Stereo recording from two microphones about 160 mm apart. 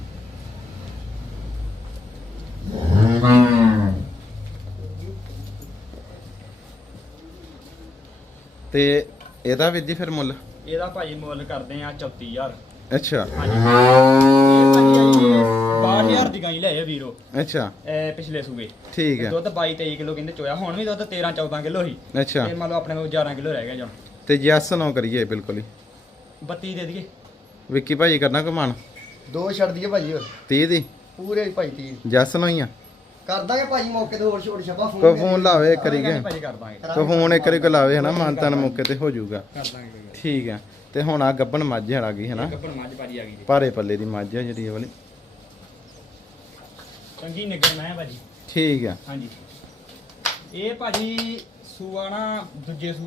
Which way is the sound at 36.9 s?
20° left (ahead or behind).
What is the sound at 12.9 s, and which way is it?
Speech, 15° left (ahead or behind).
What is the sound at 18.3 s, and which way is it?
A man's voice, 5° left (ahead or behind).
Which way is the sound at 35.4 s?
20° left (ahead or behind).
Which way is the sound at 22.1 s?
15° left (ahead or behind).